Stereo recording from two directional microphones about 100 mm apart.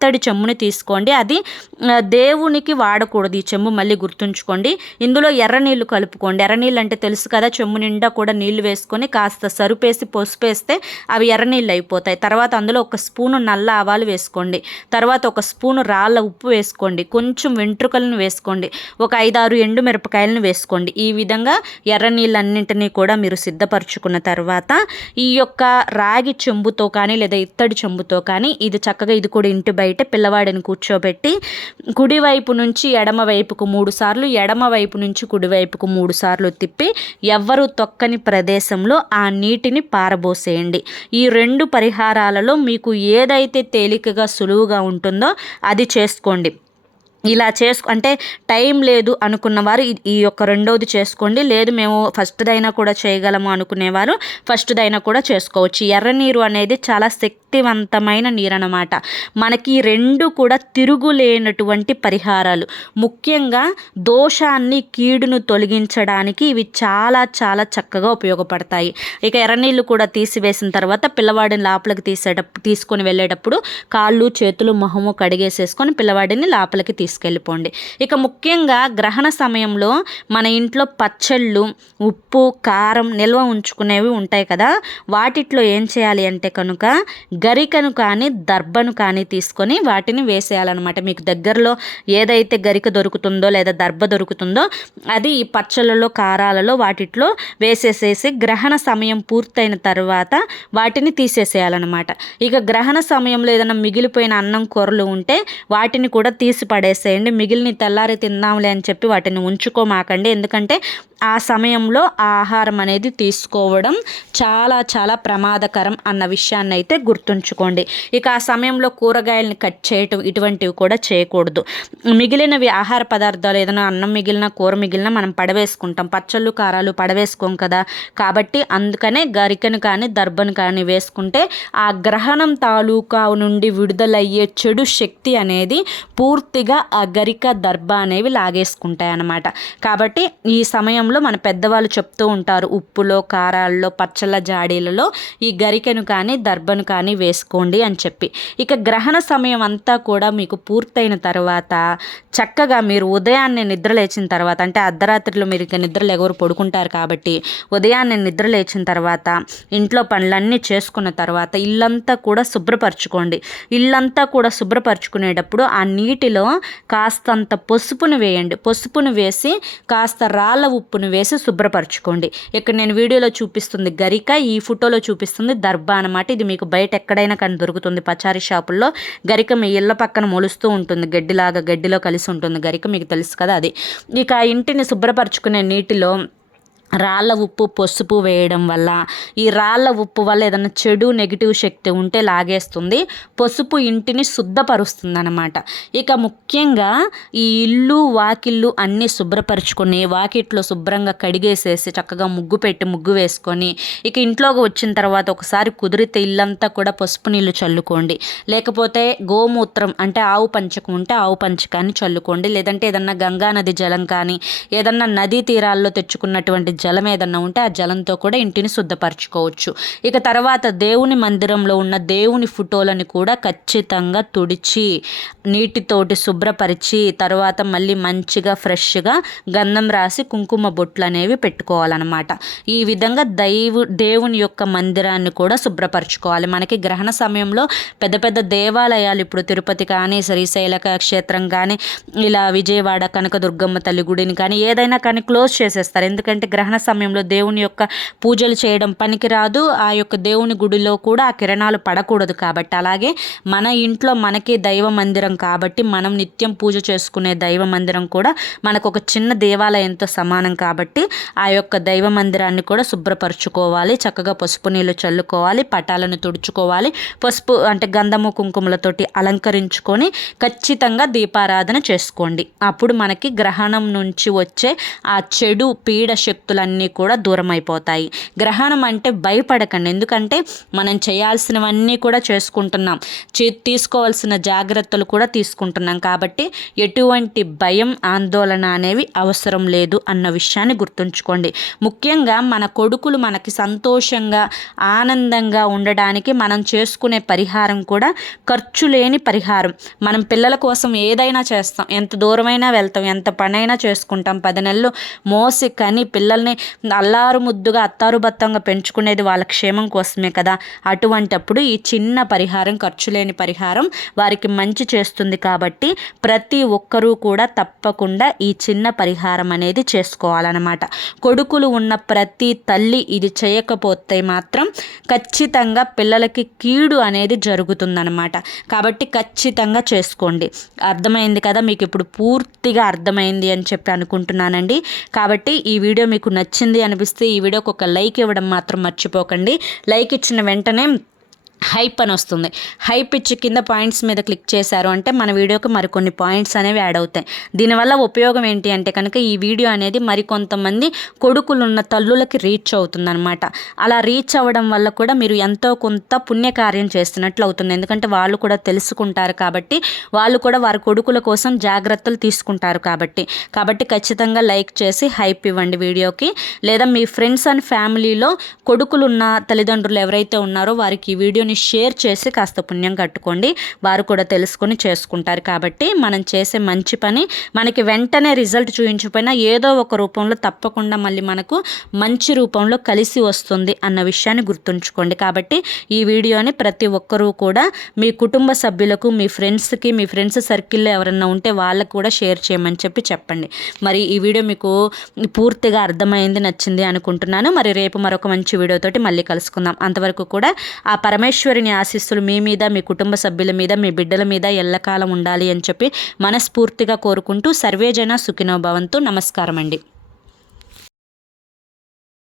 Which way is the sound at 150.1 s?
35° left (ahead or behind).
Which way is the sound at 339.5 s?
25° left (ahead or behind).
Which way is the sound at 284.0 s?
45° left (ahead or behind).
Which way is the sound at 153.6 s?
5° right (ahead or behind).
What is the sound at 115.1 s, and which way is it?
Speech, 45° left (ahead or behind).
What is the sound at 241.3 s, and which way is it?
Speech, 30° left (ahead or behind).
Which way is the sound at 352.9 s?
25° left (ahead or behind).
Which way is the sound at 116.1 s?
30° left (ahead or behind).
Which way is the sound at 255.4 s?
35° left (ahead or behind).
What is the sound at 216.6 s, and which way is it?
Speech, 55° left (ahead or behind).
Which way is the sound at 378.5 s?
20° left (ahead or behind).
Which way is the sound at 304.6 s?
15° left (ahead or behind).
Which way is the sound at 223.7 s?
60° left (ahead or behind).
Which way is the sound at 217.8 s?
60° left (ahead or behind).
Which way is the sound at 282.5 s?
40° left (ahead or behind).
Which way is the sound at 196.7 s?
55° left (ahead or behind).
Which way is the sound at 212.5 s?
30° left (ahead or behind).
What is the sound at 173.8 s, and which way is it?
Speech, 20° left (ahead or behind).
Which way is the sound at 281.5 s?
65° left (ahead or behind).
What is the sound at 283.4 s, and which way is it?
Speech, 70° left (ahead or behind).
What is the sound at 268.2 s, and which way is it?
Speech, 30° left (ahead or behind).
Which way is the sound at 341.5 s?
45° left (ahead or behind).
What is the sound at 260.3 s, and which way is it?
Speech, 30° left (ahead or behind).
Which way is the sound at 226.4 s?
55° left (ahead or behind).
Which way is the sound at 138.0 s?
25° left (ahead or behind).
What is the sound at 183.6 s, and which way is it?
Speech, 40° left (ahead or behind).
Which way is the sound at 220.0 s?
25° left (ahead or behind).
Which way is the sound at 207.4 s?
75° left (ahead or behind).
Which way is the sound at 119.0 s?
35° left (ahead or behind).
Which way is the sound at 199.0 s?
40° left (ahead or behind).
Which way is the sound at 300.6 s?
65° left (ahead or behind).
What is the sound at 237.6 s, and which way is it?
Speech, 50° left (ahead or behind).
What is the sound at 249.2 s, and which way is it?
Speech, 25° left (ahead or behind).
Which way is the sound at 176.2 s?
5° right (ahead or behind).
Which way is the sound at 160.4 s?
10° left (ahead or behind).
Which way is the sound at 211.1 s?
65° left (ahead or behind).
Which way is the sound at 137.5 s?
40° left (ahead or behind).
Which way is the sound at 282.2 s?
30° left (ahead or behind).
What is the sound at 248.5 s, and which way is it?
Speech, 75° left (ahead or behind).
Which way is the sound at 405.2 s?
55° left (ahead or behind).